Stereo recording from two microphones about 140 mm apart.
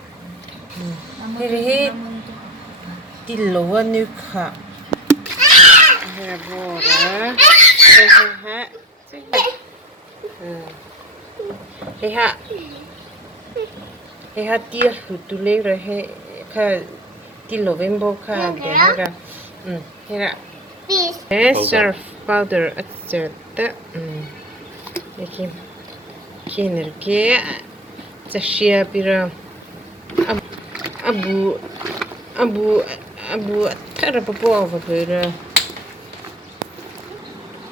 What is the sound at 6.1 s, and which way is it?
A woman's voice, 10° right (ahead or behind).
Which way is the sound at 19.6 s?
5° right (ahead or behind).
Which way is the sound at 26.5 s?
10° right (ahead or behind).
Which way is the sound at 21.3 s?
10° right (ahead or behind).